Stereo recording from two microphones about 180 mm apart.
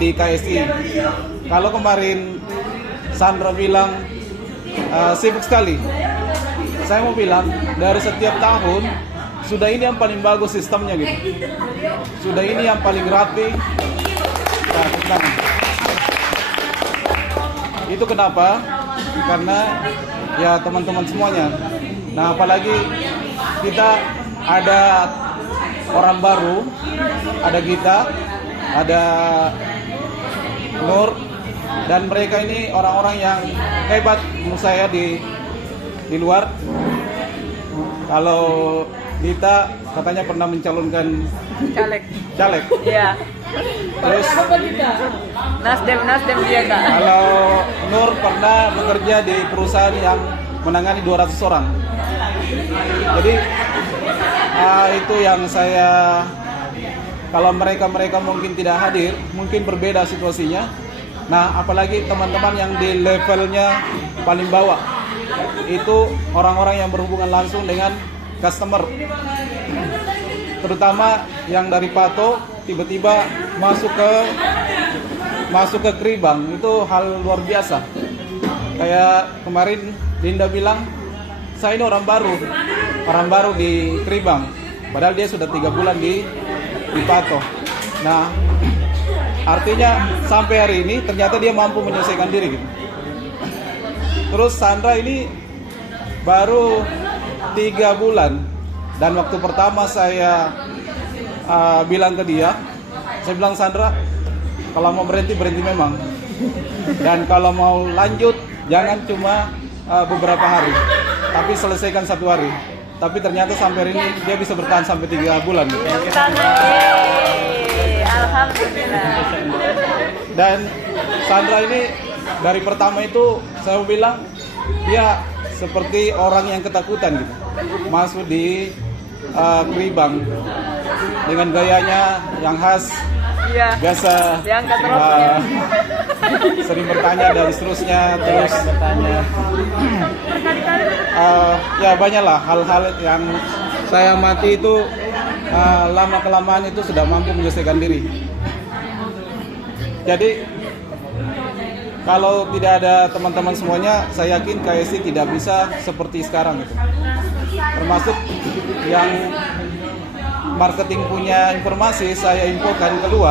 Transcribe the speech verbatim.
di K S I. Kalau kemarin Sandra bilang uh, sibuk sekali, saya mau bilang dari setiap tahun sudah ini yang paling bagus sistemnya gitu. Sudah ini yang paling rapi. Nah, itu kenapa? Karena ya teman-teman semuanya. Nah, apalagi kita ada orang baru, ada kita, ada Nur, dan mereka ini orang-orang yang hebat menurut saya di di luar. Kalau Dita katanya pernah mencalonkan caleg. Caleg. Iya. Terus Nasdem Nasdem dia Kak. Kalau Nur pernah bekerja di perusahaan yang menangani dua ratus orang. Jadi uh, itu yang saya, kalau mereka-mereka mungkin tidak hadir, mungkin berbeda situasinya. Nah, apalagi teman-teman yang di levelnya paling bawah, itu orang-orang yang berhubungan langsung dengan customer. Terutama yang dari Pato tiba-tiba masuk ke masuk ke Kribang, itu hal luar biasa. Kayak kemarin Linda bilang, saya ini orang baru, orang baru di Kribang, padahal dia sudah tiga bulan di di Pato. Nah, artinya sampai hari ini ternyata dia mampu menyelesaikan diri gitu. Terus Sandra ini baru tiga bulan, dan waktu pertama saya uh, bilang ke dia, saya bilang, Sandra, kalau mau berhenti berhenti memang, dan kalau mau lanjut jangan cuma uh, beberapa hari, tapi selesaikan satu hari. Tapi ternyata sampai hari ini dia bisa bertahan sampai tiga bulan. Alhamdulillah. Dan Sandra ini dari pertama itu saya bilang dia seperti orang yang ketakutan gitu, masuk di uh, Kribang dengan gayanya yang khas, iya, biasa uh, sering bertanya dan seterusnya, terus bertanya uh, ya banyaklah hal-hal yang saya amati itu uh, lama kelamaan itu sudah mampu menyelesaikan diri. Jadi kalau tidak ada teman-teman semuanya, saya yakin K S I tidak bisa seperti sekarang gitu. Termasuk yang marketing punya informasi saya infokan keluar.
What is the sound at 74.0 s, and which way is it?
A man's voice, 55° left (ahead or behind).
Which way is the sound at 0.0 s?
55° left (ahead or behind).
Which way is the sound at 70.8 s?
55° left (ahead or behind).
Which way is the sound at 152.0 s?
50° left (ahead or behind).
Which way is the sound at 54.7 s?
50° left (ahead or behind).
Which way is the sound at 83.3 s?
55° left (ahead or behind).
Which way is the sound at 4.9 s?
55° left (ahead or behind).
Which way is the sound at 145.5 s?
60° left (ahead or behind).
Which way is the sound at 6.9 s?
55° left (ahead or behind).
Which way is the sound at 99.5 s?
55° left (ahead or behind).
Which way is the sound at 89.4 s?
55° left (ahead or behind).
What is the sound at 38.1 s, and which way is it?
A man's voice, 55° left (ahead or behind).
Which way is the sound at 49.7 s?
55° left (ahead or behind).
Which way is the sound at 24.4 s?
55° left (ahead or behind).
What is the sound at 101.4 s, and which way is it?
Speech, 55° left (ahead or behind).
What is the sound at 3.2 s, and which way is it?
A man's voice, 55° left (ahead or behind).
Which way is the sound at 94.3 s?
55° left (ahead or behind).